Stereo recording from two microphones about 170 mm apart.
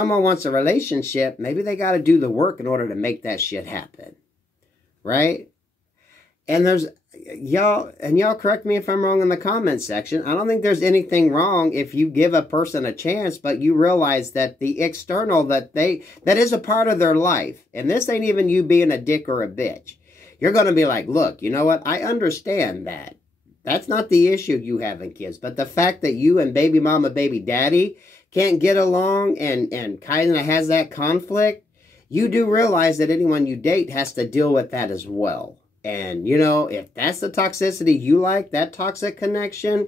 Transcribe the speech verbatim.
someone wants a relationship, maybe they got to do the work in order to make that shit happen. Right? And there's, y'all, and y'all correct me if I'm wrong in the comment section. I don't think there's anything wrong if you give a person a chance, but you realize that the external, that they, that is a part of their life. And this ain't even you being a dick or a bitch. You're going to be like, look, you know what? I understand that. That's not the issue, you having kids. But the fact that you and baby mama, baby daddy can't get along and, and kind of has that conflict, you do realize that anyone you date has to deal with that as well. And, you know, if that's the toxicity you like, that toxic connection,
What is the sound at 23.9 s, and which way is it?
Speech, 15° left (ahead or behind).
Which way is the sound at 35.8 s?
15° left (ahead or behind).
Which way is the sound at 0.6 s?
15° left (ahead or behind).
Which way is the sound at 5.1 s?
15° left (ahead or behind).